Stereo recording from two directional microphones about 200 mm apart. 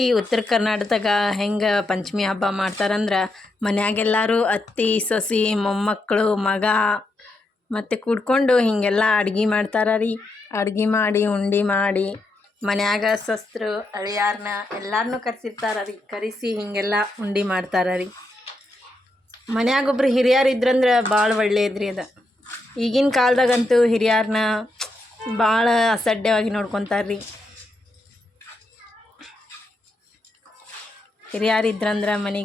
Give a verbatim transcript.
ಈ ಉತ್ತರ ಕರ್ನಾಟಕದಾಗ ಹೆಂಗೆ ಪಂಚಮಿ ಹಬ್ಬ ಮಾಡ್ತಾರಂದ್ರೆ ಮನ್ಯಾಗೆಲ್ಲರೂ ಅತ್ತಿ ಸೊಸಿ ಮೊಮ್ಮಕ್ಕಳು ಮಗ ಮತ್ತು ಕೂಡ್ಕೊಂಡು ಹೀಗೆಲ್ಲ ಅಡ್ಗೆ ಮಾಡ್ತಾರೆ ರೀ. ಅಡ್ಗೆ ಮಾಡಿ ಉಂಡೆ ಮಾಡಿ ಮನ್ಯಾಗ ಸೊಸ್ರು ಅಳಿಯಾರನ್ನ ಎಲ್ಲರನ್ನೂ ಕರೆಸಿರ್ತಾರೆ ರೀ. ಕರೆಸಿ ಹೀಗೆಲ್ಲ ಉಂಡೆ ಮಾಡ್ತಾರೆ ರೀ. ಮನ್ಯಾಗೊಬ್ರು ಹಿರಿಯರು ಇದ್ರಂದ್ರೆ ಭಾಳ ಒಳ್ಳೇದ್ರಿ ಅದು. ಈಗಿನ ಕಾಲದಾಗಂತೂ ಹಿರಿಯರನ್ನ ಭಾಳ ಅಸಡ್ಯವಾಗಿ ನೋಡ್ಕೊತಾರೆ ರೀ. ಹಿರಿಯರು ಇದ್ರಂದ್ರೆ ಮನೆಗೆ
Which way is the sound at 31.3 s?
5° left (ahead or behind).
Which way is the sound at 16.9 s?
5° right (ahead or behind).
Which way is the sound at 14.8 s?
Centre (ahead or behind).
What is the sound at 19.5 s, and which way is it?
Speech, centre (ahead or behind).